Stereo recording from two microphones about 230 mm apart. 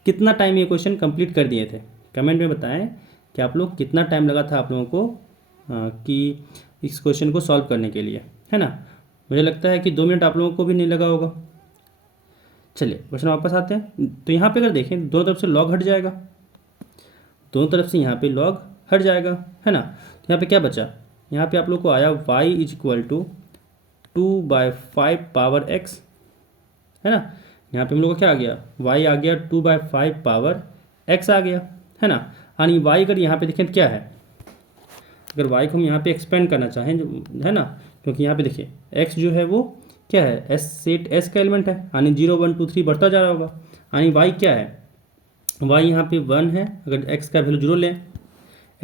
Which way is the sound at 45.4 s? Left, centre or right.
Left.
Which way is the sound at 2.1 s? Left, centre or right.
Centre.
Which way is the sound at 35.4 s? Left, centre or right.
Left.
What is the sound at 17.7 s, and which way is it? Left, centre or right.
Speech, left.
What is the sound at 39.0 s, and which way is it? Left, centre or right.
Speech, left.